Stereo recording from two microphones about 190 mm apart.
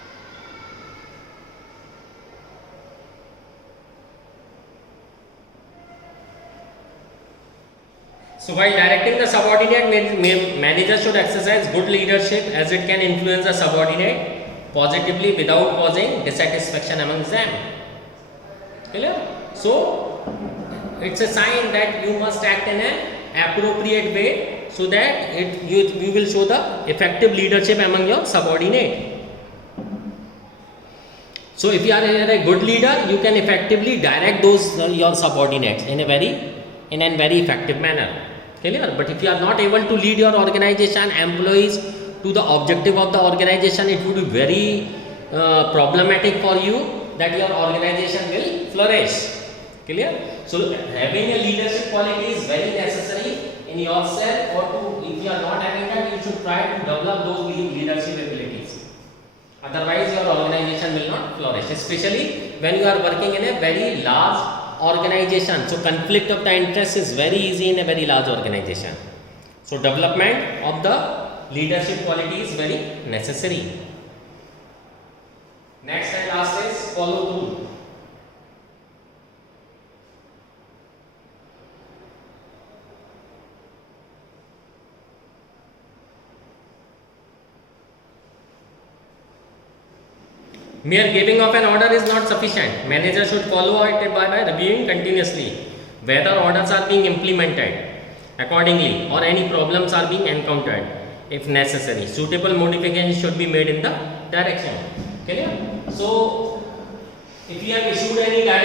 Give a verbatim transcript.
So while directing the subordinate, manager should exercise good leadership as it can influence the subordinate positively without causing dissatisfaction among them. Clear? So it's a sign that you must act in an appropriate way so that it you, you will show the effective leadership among your subordinate. So if you are a good leader, you can effectively direct those uh, your subordinates in a very in a very effective manner. Clear? But if you are not able to lead your organization, employees to the objective of the organization, it would be very uh, problematic for you that your organization will flourish. Clear? So having a leadership quality is very necessary in yourself, or to, if you are not having that, you should try to develop those leadership abilities. Otherwise your organization will not flourish, especially when you are working in a very large organization. So conflict of the interest is very easy in a very large organization. So development of the leadership quality is very necessary. Next and last is follow through. Mere giving of an order is not sufficient. Manager should follow it by, by reviewing continuously whether orders are being implemented accordingly or any problems are being encountered. If necessary, suitable modifications should be made in the direction. Clear? So if you have issued any guidance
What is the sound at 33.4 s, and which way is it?
A man's voice, 55° left (ahead or behind).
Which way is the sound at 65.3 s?
45° left (ahead or behind).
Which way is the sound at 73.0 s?
70° left (ahead or behind).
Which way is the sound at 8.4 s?
65° left (ahead or behind).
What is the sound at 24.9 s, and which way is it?
A man's voice, 55° left (ahead or behind).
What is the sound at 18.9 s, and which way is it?
Speech, 70° left (ahead or behind).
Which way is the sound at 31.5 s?
60° left (ahead or behind).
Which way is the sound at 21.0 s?
65° left (ahead or behind).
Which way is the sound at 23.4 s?
60° left (ahead or behind).